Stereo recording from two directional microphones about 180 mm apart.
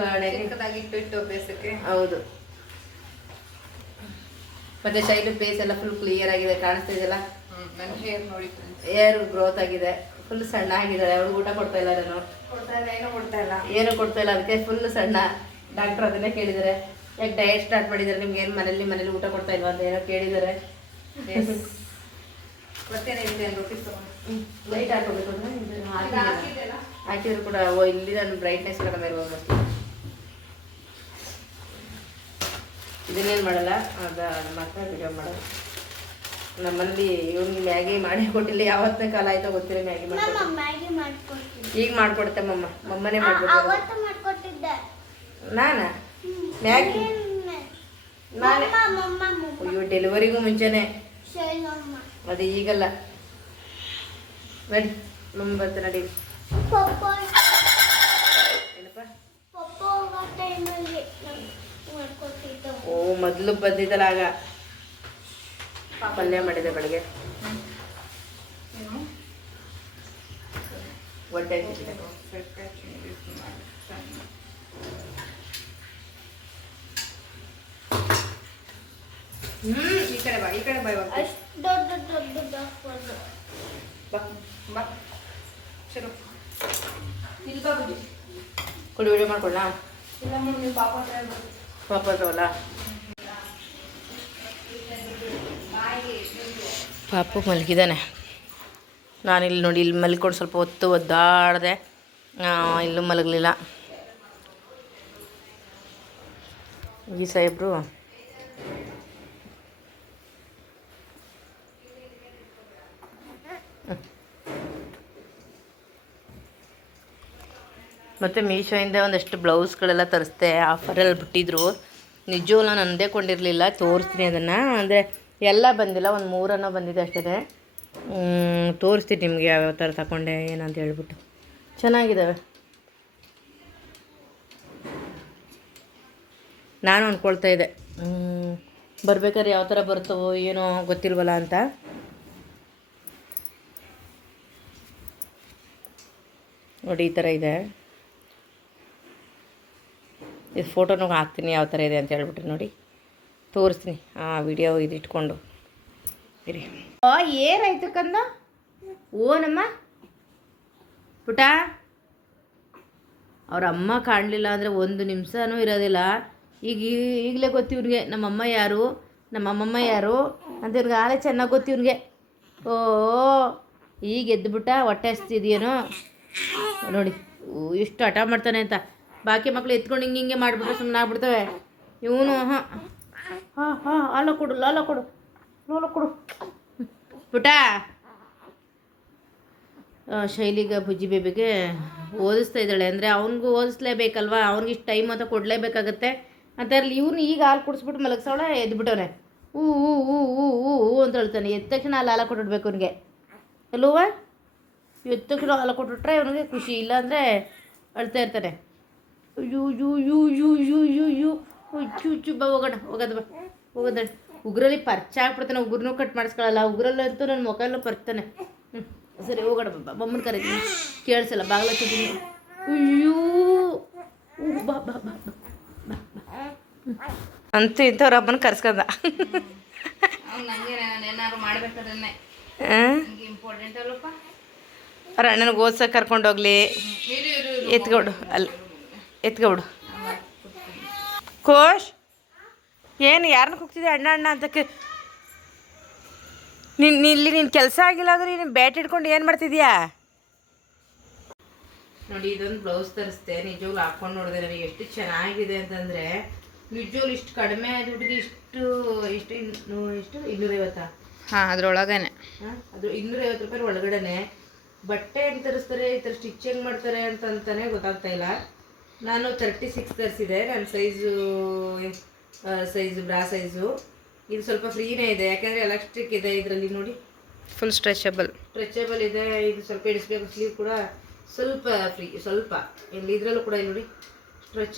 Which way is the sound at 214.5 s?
5° left (ahead or behind).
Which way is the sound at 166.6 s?
5° left (ahead or behind).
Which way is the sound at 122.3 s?
10° right (ahead or behind).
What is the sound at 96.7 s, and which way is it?
Speech, 5° left (ahead or behind).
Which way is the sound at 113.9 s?
20° left (ahead or behind).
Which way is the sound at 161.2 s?
5° left (ahead or behind).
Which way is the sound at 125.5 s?
5° right (ahead or behind).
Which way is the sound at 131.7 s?
35° left (ahead or behind).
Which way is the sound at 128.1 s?
Centre (ahead or behind).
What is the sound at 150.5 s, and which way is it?
Speech, centre (ahead or behind).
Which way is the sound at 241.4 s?
5° left (ahead or behind).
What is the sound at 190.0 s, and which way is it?
Speech, centre (ahead or behind).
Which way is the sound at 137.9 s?
40° left (ahead or behind).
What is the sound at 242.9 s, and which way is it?
Speech, 5° left (ahead or behind).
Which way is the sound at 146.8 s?
5° left (ahead or behind).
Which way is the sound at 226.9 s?
5° left (ahead or behind).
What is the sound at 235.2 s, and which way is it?
A woman's voice, 5° right (ahead or behind).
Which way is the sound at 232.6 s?
5° right (ahead or behind).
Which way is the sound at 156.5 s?
5° left (ahead or behind).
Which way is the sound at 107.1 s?
20° left (ahead or behind).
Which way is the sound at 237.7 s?
5° right (ahead or behind).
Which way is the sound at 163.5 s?
5° left (ahead or behind).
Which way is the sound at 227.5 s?
5° right (ahead or behind).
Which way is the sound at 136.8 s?
10° left (ahead or behind).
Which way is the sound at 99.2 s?
Centre (ahead or behind).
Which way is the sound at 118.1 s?
10° right (ahead or behind).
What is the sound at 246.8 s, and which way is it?
Speech, 10° right (ahead or behind).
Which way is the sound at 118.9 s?
10° right (ahead or behind).